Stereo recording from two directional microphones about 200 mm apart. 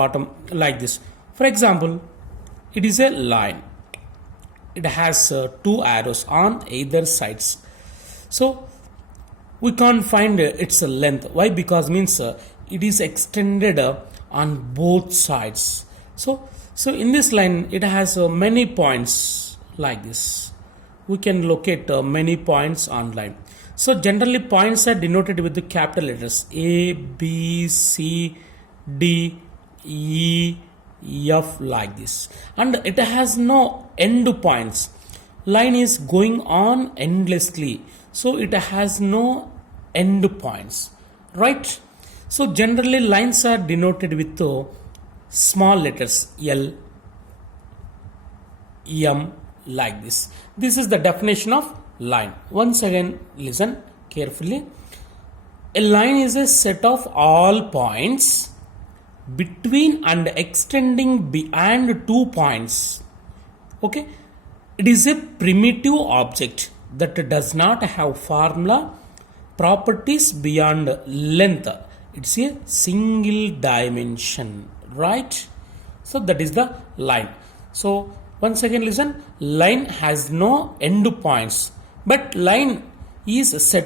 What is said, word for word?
bottom like this. For example, it is a line. It has uh, two arrows on either sides. So we can't find uh, its length. Why? Because means uh, it is extended uh, on both sides. So so in this line it has uh, many points like this. We can locate uh, many points on line. So generally points are denoted with the capital letters A, B, C, D, E, F like this, and it has no end points. Line is going on endlessly, so it has no end points, right? So generally lines are denoted with the small letters L, M like this. This is the definition of line. Once again listen carefully. A line is a set of all points between and extending beyond two points. Okay, it is a primitive object that does not have formula properties beyond length. It's a single dimension, right? So that is the line. So once again listen, line has no end points, but line is a set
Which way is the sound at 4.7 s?
40° right (ahead or behind).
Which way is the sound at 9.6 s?
40° right (ahead or behind).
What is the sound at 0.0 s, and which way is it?
Speech, 40° right (ahead or behind).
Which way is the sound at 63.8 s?
35° right (ahead or behind).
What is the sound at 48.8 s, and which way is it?
A woman's voice, 35° right (ahead or behind).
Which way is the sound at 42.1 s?
40° right (ahead or behind).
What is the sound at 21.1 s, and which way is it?
Speech, 40° right (ahead or behind).